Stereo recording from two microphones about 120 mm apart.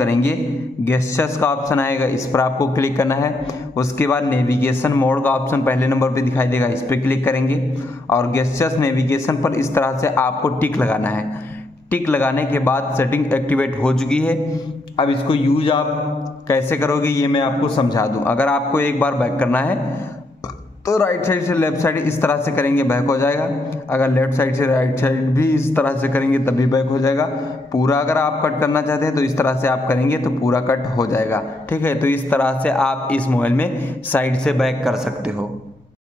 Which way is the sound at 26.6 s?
30° left (ahead or behind).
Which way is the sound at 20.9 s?
20° left (ahead or behind).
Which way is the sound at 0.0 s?
20° left (ahead or behind).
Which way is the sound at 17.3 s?
40° left (ahead or behind).